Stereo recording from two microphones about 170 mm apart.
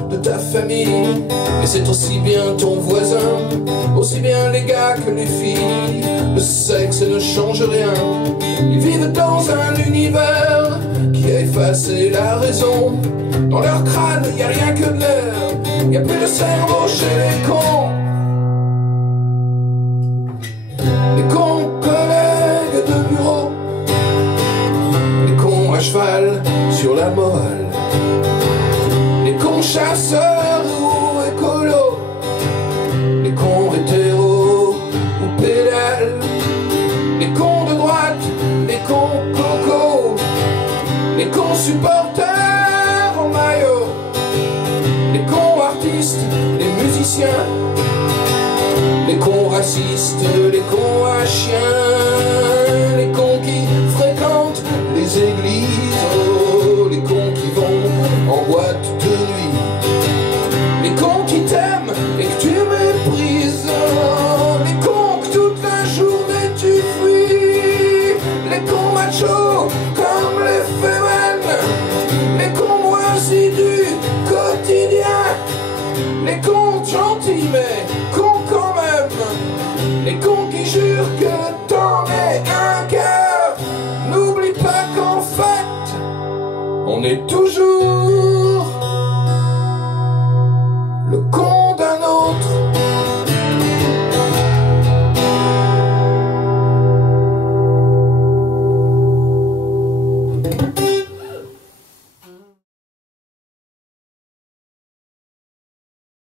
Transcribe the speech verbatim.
de ta famille, mais c'est aussi bien ton voisin, aussi bien les gars que les filles. Le sexe ne change rien, ils vivent dans un univers qui a effacé la raison. Dans leur crâne, y a rien que de l'air, y a plus de cerveau chez les cons. Les cons collègues de bureau, les cons à cheval sur la morale, les cons chasseurs ou écolos, les cons hétéros ou pédales, les cons de droite, les cons coco, les cons supporters en maillot, les cons artistes, les musiciens, les cons racistes, les cons à chiens, les cons qui fréquentent les églises, oh, les cons qui vont en boîte de nuit, les cons qui t'aiment et que tu méprises, oh, les cons que toute la journée tu fuis, les cons machos comme les fémènes, les cons moisis du quotidien, les cons gentils mais cons quand même, les cons qui jurent que t'en es un cœur. N'oublie pas qu'en fait on est toujours le con d'un autre.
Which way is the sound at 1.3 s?
25° right (ahead or behind).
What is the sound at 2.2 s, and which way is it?
Music, 10° right (ahead or behind).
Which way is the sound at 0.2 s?
10° right (ahead or behind).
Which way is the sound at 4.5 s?
10° right (ahead or behind).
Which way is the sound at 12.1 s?
10° right (ahead or behind).